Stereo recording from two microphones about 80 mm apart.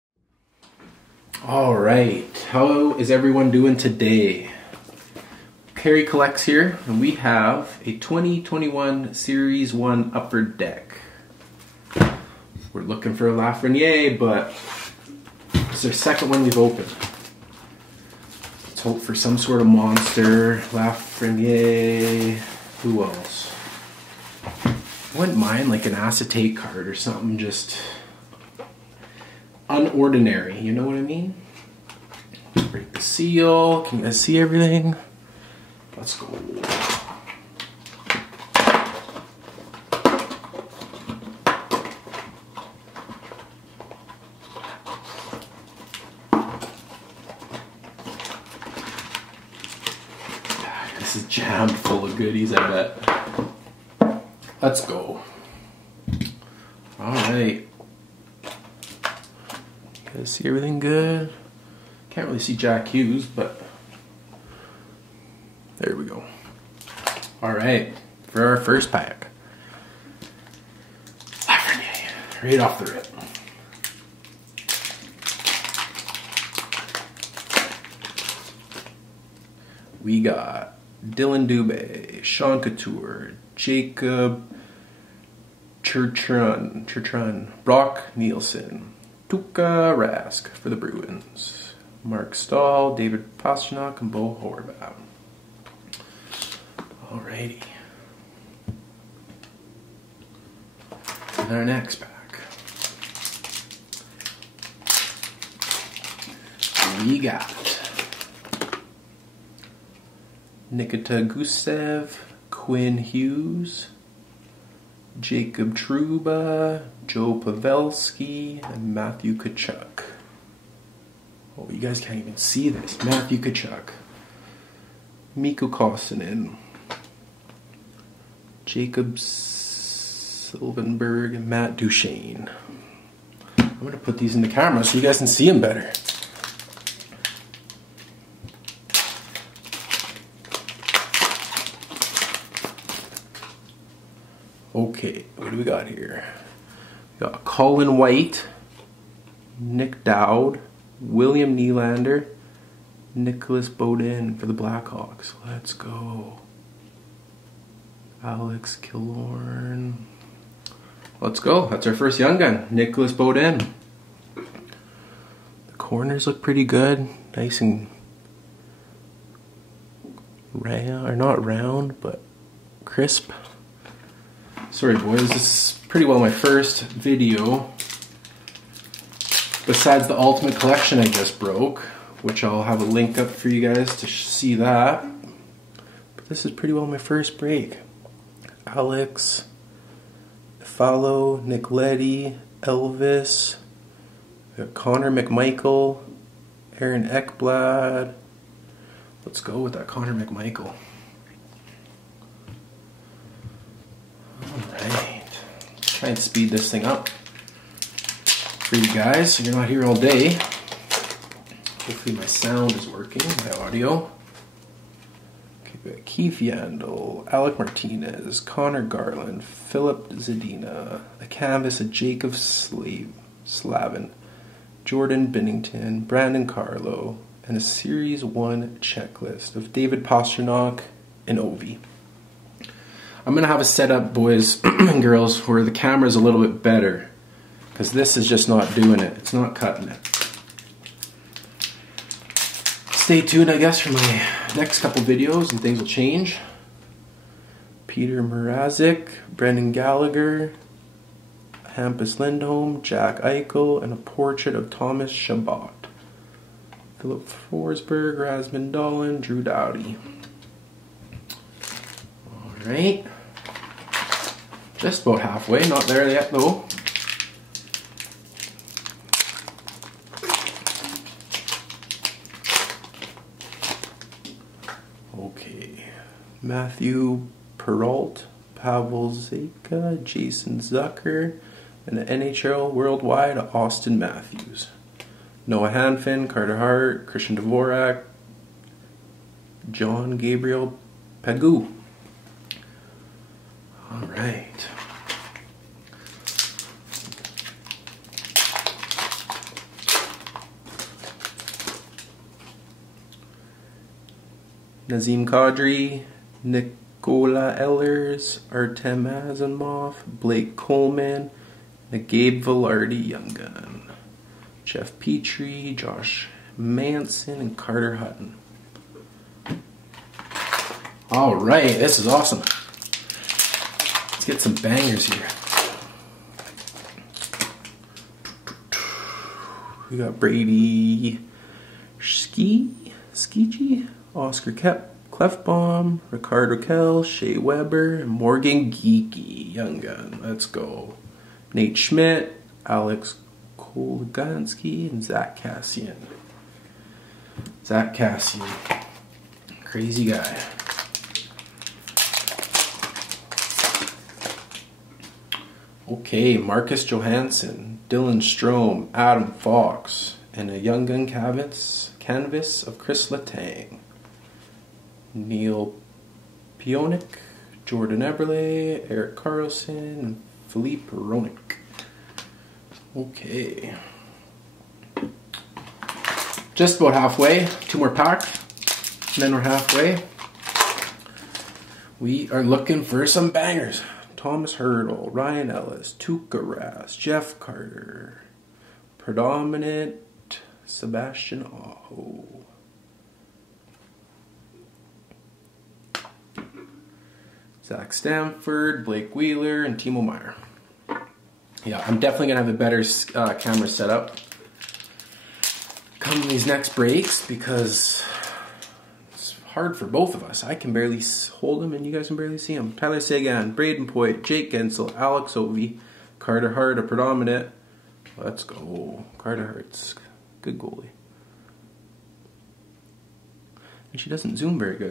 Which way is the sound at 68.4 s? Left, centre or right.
Right.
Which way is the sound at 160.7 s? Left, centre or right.
Right.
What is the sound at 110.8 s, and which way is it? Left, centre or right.
Speech, right.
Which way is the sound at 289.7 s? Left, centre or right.
Right.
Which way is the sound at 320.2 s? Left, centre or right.
Centre.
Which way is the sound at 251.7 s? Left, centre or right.
Right.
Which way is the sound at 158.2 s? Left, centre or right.
Right.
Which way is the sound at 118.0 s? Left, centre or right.
Right.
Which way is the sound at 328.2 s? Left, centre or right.
Right.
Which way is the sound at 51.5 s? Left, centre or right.
Centre.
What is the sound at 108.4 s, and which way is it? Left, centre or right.
Typing, left.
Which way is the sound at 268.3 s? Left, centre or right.
Right.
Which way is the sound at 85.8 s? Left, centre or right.
Right.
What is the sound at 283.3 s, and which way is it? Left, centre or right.
Speech, right.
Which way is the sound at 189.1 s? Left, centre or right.
Right.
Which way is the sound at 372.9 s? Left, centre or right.
Right.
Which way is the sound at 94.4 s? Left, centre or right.
Right.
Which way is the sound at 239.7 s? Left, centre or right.
Centre.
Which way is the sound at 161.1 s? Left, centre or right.
Right.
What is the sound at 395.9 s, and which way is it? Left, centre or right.
Finger snapping, centre.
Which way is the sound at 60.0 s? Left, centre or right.
Right.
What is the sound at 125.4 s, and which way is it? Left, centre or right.
Speech, centre.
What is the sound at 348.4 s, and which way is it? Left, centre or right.
Speech, centre.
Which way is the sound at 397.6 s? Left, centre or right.
Right.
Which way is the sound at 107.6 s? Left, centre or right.
Centre.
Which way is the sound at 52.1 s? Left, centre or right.
Centre.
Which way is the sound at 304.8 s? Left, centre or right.
Right.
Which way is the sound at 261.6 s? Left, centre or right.
Left.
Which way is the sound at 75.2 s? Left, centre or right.
Centre.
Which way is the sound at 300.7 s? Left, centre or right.
Right.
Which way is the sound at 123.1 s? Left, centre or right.
Centre.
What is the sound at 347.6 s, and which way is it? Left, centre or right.
Speech, right.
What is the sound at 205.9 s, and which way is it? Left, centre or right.
Speech, centre.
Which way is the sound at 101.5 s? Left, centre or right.
Right.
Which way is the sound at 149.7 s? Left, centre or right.
Right.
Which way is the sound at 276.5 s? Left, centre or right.
Right.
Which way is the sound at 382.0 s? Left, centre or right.
Right.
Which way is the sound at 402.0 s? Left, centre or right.
Right.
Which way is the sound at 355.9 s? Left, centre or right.
Right.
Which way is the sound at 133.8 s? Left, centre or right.
Centre.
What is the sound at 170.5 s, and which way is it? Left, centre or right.
Speech, right.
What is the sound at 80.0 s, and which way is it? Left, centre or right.
Speech, right.